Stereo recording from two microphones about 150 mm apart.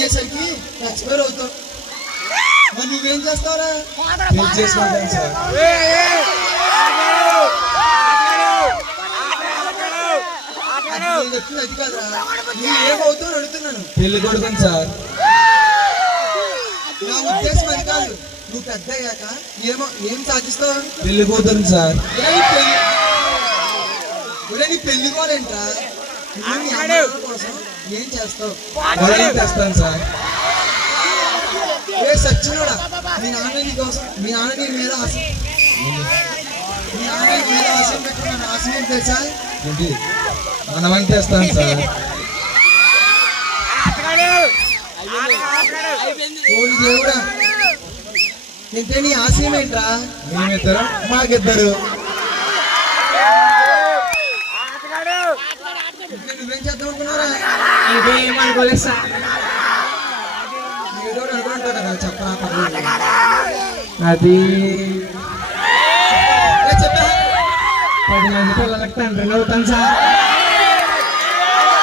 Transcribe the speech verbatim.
చేసరికి expire అవుతావు. మరి నువ్వేం చేస్తావురా? చెప్తుంది అది కాదురా, నువ్వు ఏమవుతావు అడుగుతున్నాను. పెళ్లి కొడుకుని సార్. నా ఉద్దేశం అది కాదు. నువ్వు పెద్ద అయ్యాక ఏమో ఏం సాధిస్తావు? పెళ్లి కూతురు సార్. నీ పెళ్లి కోలేంట్రా? కోసం ఏం చేస్తావు? తెస్తాను సార్. ఏ సచ్చినోడా, మీ నాన్న నీ కోసం మీ నాన్న నీ మీద ఆశ మీ నాన్న నీ మీద ఆశ పెట్టుకున్నాను. ఆశ ఏం తెలుసా? మనమని తెస్తాను సార్. దేవుడా, ఇంతే నీ ఆశయం ఏంట్రా? మేమిద్దరు మాకిద్దరు. నువ్వేం చేద్దాం అనుకున్నారా? ఏమనుకోలేదు సార్. ఏదో అనుకుంటావు కదా, చెప్పరా? అది చెప్పా, పది మంది పిల్లలకి తండ్రిని అవుతాను సార్.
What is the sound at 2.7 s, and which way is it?
A man's voice, 30° left (ahead or behind).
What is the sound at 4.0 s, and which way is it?
Speech, 90° right.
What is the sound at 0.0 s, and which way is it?
A man's voice, 30° left (ahead or behind).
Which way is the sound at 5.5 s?
5° left (ahead or behind).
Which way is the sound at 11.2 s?
30° left (ahead or behind).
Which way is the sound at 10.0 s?
5° right (ahead or behind).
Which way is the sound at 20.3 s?
30° left (ahead or behind).